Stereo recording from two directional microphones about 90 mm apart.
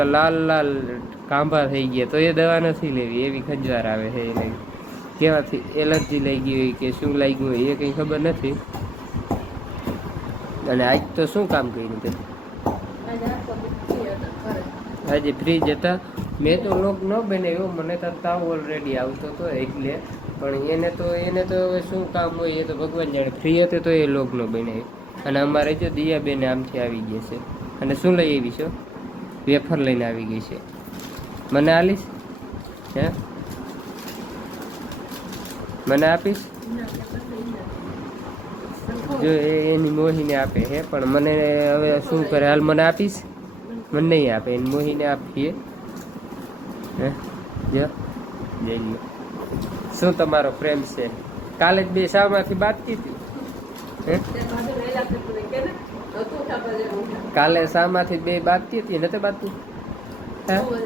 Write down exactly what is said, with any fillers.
લાલ લાલ કાંભા થઈ ગયા તો એ દવા નથી લેવી, એવી ખંજવાર આવે છે એને. કેવાથી એલર્જી લાગી હોય કે શું લાગ્યું હોય એ કંઈ ખબર નથી. અને આજ તો શું કામ કર્યું તે? આજે ફ્રીજ હતા. મેં તો લોક ન બનાવ્યો, મને તો તાવ ઓલરેડી આવતો હતો એટલે. પણ એને તો એને તો હવે શું કામ હોય એ તો ભગવાન જાણે. ફ્રી હતો તો એ લોક ન બનાવ્યો. અને અમારે જો દિયાબેન આમથી આવી ગયા છે. અને શું લઈ આવી છો? વેફર લઈને આવી ગઈ છે. મને આલીશ? હે મને આપીશ? જો એની મોહીને આપે હે, પણ મને હવે શું કરે? હાલ મને આપીશ? મને નહીં આપે, એની મોહીને આપીએ. હે જો જઈ લો. શું તમારો પ્રેમ છે? કાલે જ બે શામાંથી બાતતી હતી. હે કાલે શામાંથી બે બાતતી હતી, નથી બાતતી?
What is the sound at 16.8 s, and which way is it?
Speech, 25° left (ahead or behind).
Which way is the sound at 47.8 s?
35° right (ahead or behind).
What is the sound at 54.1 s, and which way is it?
Speech, 20° right (ahead or behind).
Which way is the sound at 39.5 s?
30° right (ahead or behind).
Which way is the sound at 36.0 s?
20° right (ahead or behind).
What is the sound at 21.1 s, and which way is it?
Speech, 45° left (ahead or behind).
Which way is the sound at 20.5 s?
30° left (ahead or behind).